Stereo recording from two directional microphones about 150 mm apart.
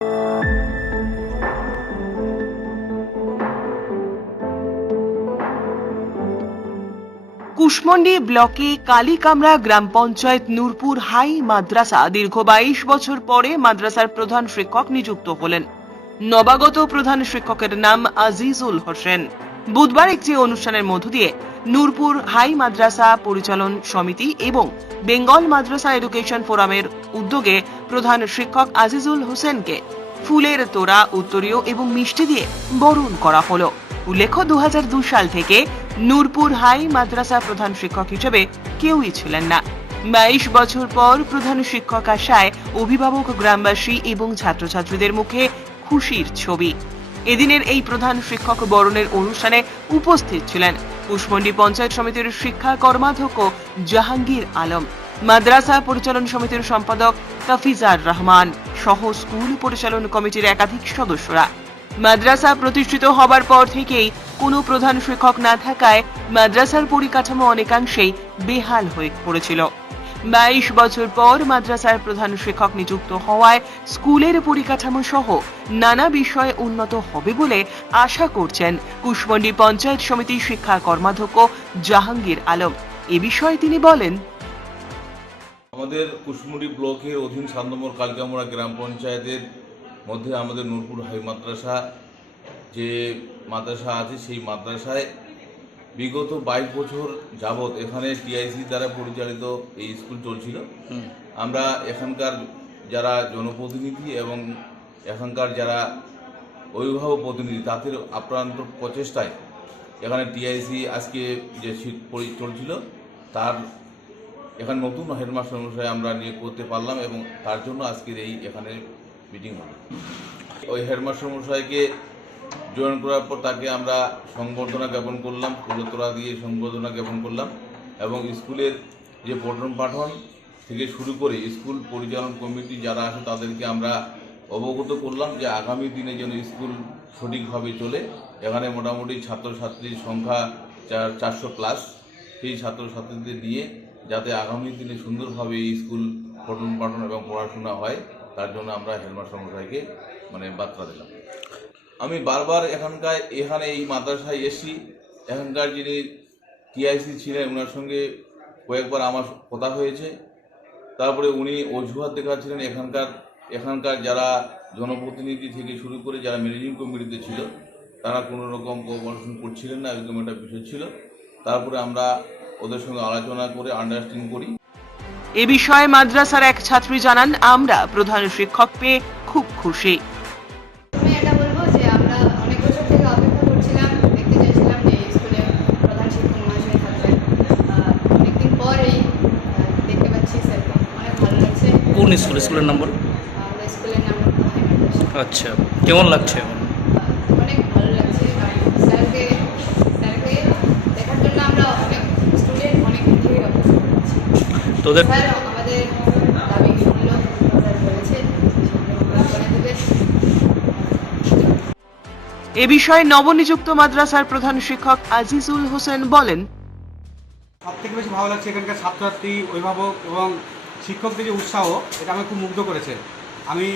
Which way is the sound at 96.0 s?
5° right (ahead or behind).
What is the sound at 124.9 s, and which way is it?
Speech, centre (ahead or behind).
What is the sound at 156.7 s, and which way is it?
A man's voice, 5° right (ahead or behind).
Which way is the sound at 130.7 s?
5° right (ahead or behind).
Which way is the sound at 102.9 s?
10° right (ahead or behind).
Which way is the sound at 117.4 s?
10° right (ahead or behind).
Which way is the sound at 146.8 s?
5° right (ahead or behind).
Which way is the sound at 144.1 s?
5° right (ahead or behind).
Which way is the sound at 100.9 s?
10° right (ahead or behind).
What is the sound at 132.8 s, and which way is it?
A man's voice, 5° right (ahead or behind).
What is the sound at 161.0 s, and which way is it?
A man's voice, 5° right (ahead or behind).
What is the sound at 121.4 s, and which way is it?
Speech, 5° right (ahead or behind).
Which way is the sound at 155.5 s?
5° right (ahead or behind).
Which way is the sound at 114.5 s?
5° right (ahead or behind).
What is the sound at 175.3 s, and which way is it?
Speech, centre (ahead or behind).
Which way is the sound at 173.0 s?
5° right (ahead or behind).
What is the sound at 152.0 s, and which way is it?
A man's voice, 15° right (ahead or behind).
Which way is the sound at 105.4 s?
15° right (ahead or behind).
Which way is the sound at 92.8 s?
10° right (ahead or behind).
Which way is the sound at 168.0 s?
Centre (ahead or behind).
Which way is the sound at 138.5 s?
5° right (ahead or behind).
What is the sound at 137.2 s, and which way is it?
A man's voice, 15° right (ahead or behind).